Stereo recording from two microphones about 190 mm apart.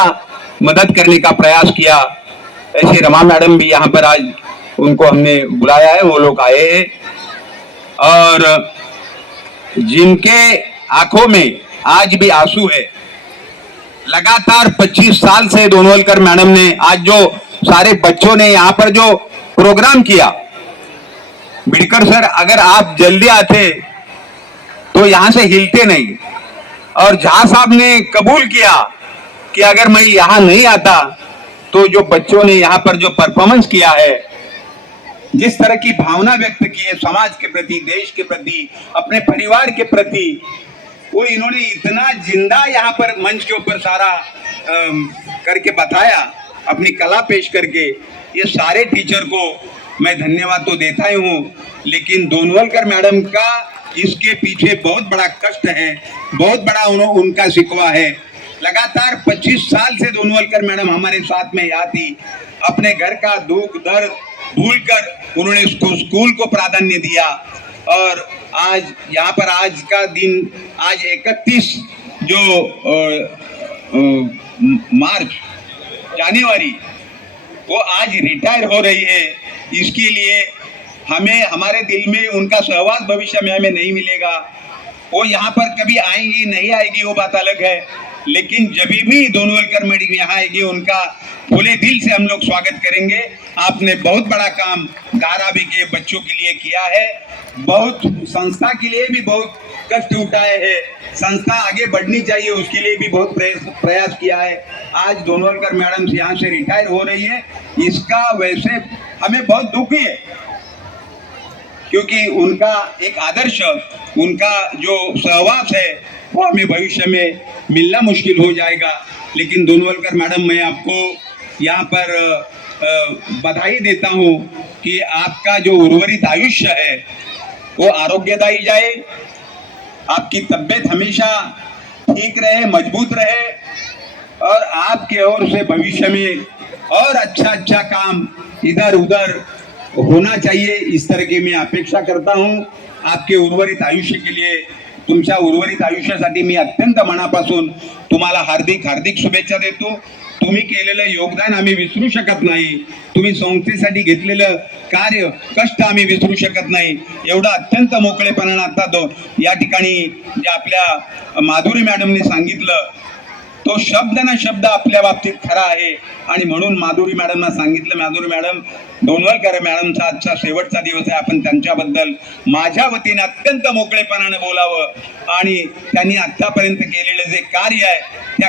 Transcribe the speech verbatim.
मदद करने का प्रयास किया। ऐसे रमा मैडम भी यहाँ पर आज उनको हमने बुलाया है, वो लोग आए हैं और जिनके आंखों में आज भी आंसू है। लगातार पच्चीस साल से दोनोलकर मैडम ने आज जो सारे बच्चों ने यहाँ पर जो प्रोग्राम किया, बिडकर सर अगर आप जल्दी आते तो यहाँ से हिलते नहीं। और झा साहब ने कबूल किया कि अगर मैं यहाँ नहीं आता तो जो बच्चों ने यहाँ पर जो परफॉर्मेंस किया है, जिस तरह की भावना व्यक्त की है समाज के प्रति, देश के प्रति, अपने परिवार के प्रति, वो इन्होंने इतना जिंदा यहाँ पर मंच के ऊपर सारा आ, करके बताया, अपनी कला पेश करके। ये सारे टीचर को मैं धन्यवाद तो देता ही हूँ, लेकिन दोनोलकर मैडम का इसके पीछे बहुत बड़ा कष्ट है, बहुत बड़ा उन्होंने उनका शिकवा है। लगातार पच्चीस साल से दोनोलकर मैडम हमारे साथ में आती, अपने घर का दुख दर्द भूलकर उन्होंने उसको स्कूल को प्राधान्य दिया। और आज यहाँ पर आज का दिन, आज इकतीस जो आ, आ, मार्च जनवरी वो आज रिटायर हो रही है। इसके लिए हमें हमारे दिल में उनका सहवास भविष्य में हमें नहीं मिलेगा। वो यहाँ पर कभी आएंगी नहीं आएगी वो बात अलग है, लेकिन जब भी दोनोलकर मैडम यहाँ आएगी उनका खुले दिल से हम लोग स्वागत करेंगे। आपने बहुत बड़ा काम धारावी के बच्चों के लिए किया है, बहुत संस्था के लिए भी बहुत कष्ट उठाए हैं, संस्था आगे बढ़नी चाहिए उसके लिए भी बहुत प्रयास किया है। आज दोनोलकर मैडम यहाँ से रिटायर हो रही है, इसका वैसे हमें बहुत दुख है, क्योंकि उनका एक आदर्श, उनका जो सहवास है वो हमें भविष्य में मिलना मुश्किल हो जाएगा। लेकिन दोनोलकर मैडम, मैं आपको यहाँ पर बधाई देता हूँ कि आपका जो उर्वरित आयुष्य है वो आरोग्यदायी जाए, आपकी तबीयत हमेशा ठीक रहे, मजबूत रहे, और आपके ओर से भविष्य में और अच्छा अच्छा काम इधर उधर होना चाहिए, इस तरह की मैं अपेक्षा करता हूँ। आपके उर्वरित आयुष्य के लिए, तुमच्या उर्वरित आयुष्यासाठी मी अत्यंत मनापासून तुम्हाला हार्दिक हार्दिक शुभेच्छा देतो। तुम्ही केलेलं योगदान आम्ही विसरू शकत नाही, तुम्ही संस्थेसाठी घेतलेलं कार्य कष्ट आम्ही विसरू शकत नाही। एवढा अत्यंत मोकळेपणाने आता दो या ठिकाणी जे आपल्या माधुरी मॅडमने सांगितलं तो शब्द ना शब्द आपल्या बाबतीत खरा आहे। आणि म्हणून माधुरी मॅडमना सांगितलं, माधुरी मॅडम दोनोलकर मॅडमचा आजचा शेवटचा दिवस आहे, आपण त्यांच्याबद्दल माझ्या वतीने अत्यंत मोकळेपणाने बोलावं। आणि त्यांनी आतापर्यंत केलेलं जे कार्य आहे त्या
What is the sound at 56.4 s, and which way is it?
A man's voice, 70° right (ahead or behind).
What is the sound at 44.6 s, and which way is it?
A man's voice, 75° right (ahead or behind).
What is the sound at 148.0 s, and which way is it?
A man's voice, 40° right (ahead or behind).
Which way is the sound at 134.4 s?
15° right (ahead or behind).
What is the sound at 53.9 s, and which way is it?
A man's voice, 85° right.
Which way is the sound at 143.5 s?
45° left (ahead or behind).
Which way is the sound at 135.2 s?
5° right (ahead or behind).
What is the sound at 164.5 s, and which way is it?
A man's voice, 40° right (ahead or behind).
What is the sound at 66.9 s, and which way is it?
A man's voice, 55° right (ahead or behind).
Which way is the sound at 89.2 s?
45° right (ahead or behind).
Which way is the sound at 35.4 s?
30° left (ahead or behind).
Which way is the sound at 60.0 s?
80° right.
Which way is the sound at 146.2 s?
10° right (ahead or behind).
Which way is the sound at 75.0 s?
50° right (ahead or behind).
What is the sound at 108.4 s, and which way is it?
A man's voice, centre (ahead or behind).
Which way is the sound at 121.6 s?
75° right (ahead or behind).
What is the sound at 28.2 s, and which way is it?
A man's voice, 15° left (ahead or behind).